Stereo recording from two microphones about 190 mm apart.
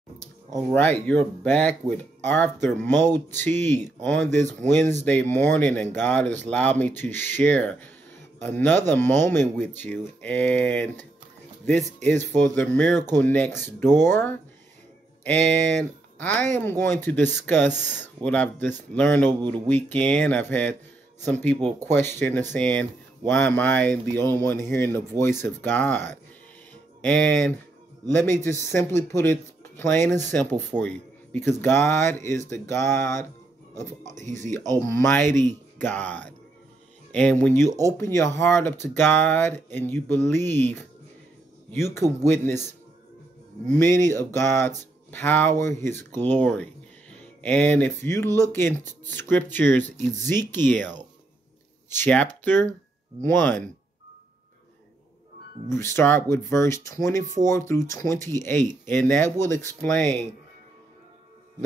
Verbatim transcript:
All right, you're back with Arthur Moti on this Wednesday morning, and God has allowed me to share another moment with you. And this is for the Miracle Next Door. And I am going to discuss what I've just learned over the weekend. I've had some people question and saying, why am I the only one hearing the voice of God? And let me just simply put it plain and simple for you, because God is the God of, he's the Almighty God. And when you open your heart up to God and you believe, you can witness many of God's power, his glory. And if you look in scriptures, Ezekiel chapter one, start with verse twenty-four through twenty-eight, and that will explain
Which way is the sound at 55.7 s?
15° left (ahead or behind).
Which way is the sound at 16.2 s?
10° left (ahead or behind).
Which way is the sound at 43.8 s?
15° left (ahead or behind).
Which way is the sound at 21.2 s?
10° left (ahead or behind).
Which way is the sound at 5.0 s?
10° left (ahead or behind).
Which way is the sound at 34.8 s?
15° left (ahead or behind).